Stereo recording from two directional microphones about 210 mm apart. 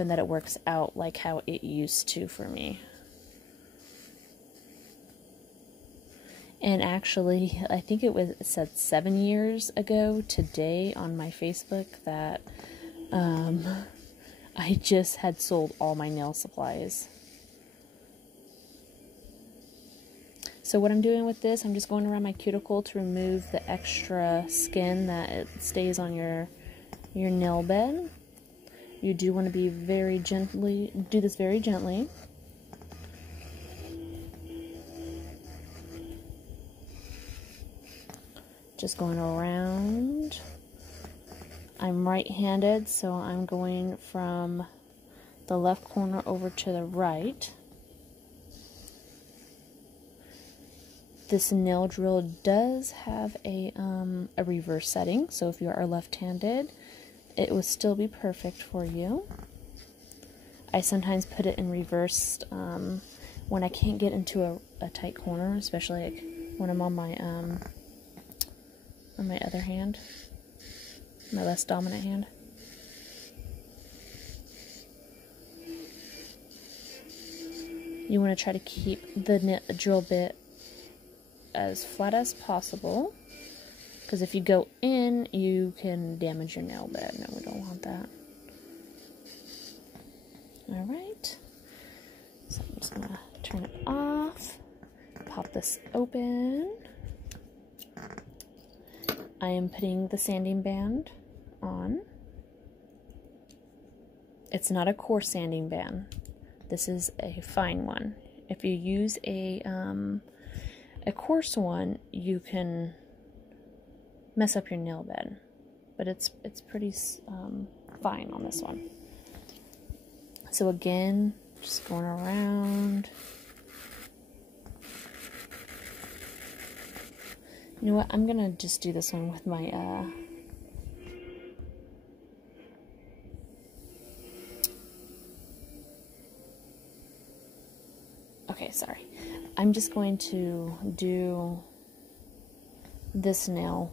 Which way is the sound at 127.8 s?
20° left (ahead or behind).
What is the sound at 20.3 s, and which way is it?
Speech, 20° left (ahead or behind).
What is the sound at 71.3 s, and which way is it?
Speech, 25° left (ahead or behind).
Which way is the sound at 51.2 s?
15° left (ahead or behind).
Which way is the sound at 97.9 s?
20° right (ahead or behind).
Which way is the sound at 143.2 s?
15° left (ahead or behind).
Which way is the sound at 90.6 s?
20° left (ahead or behind).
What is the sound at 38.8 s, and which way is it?
Speech, 10° left (ahead or behind).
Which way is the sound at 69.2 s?
20° left (ahead or behind).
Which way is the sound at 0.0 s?
15° left (ahead or behind).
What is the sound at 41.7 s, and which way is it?
Speech, 10° left (ahead or behind).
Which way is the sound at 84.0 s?
20° left (ahead or behind).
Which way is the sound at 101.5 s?
10° left (ahead or behind).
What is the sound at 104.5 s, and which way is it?
A woman's voice, 10° left (ahead or behind).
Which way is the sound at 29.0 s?
15° left (ahead or behind).